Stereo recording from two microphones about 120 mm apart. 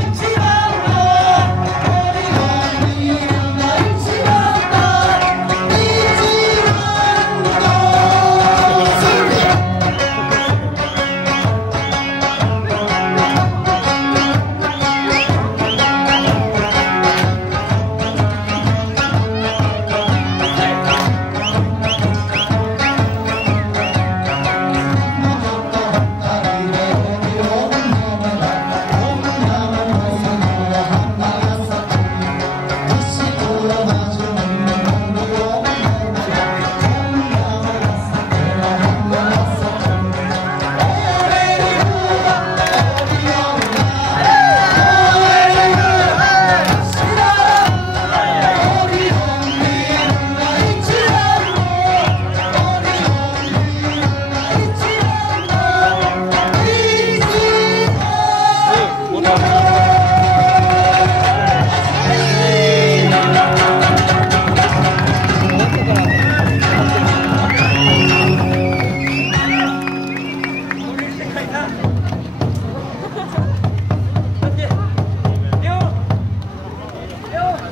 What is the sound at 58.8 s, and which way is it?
Music, 50° right (ahead or behind).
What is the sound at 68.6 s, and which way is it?
Music, 5° left (ahead or behind).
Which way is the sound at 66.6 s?
45° right (ahead or behind).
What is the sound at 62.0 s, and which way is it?
Music, 10° right (ahead or behind).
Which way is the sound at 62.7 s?
55° right (ahead or behind).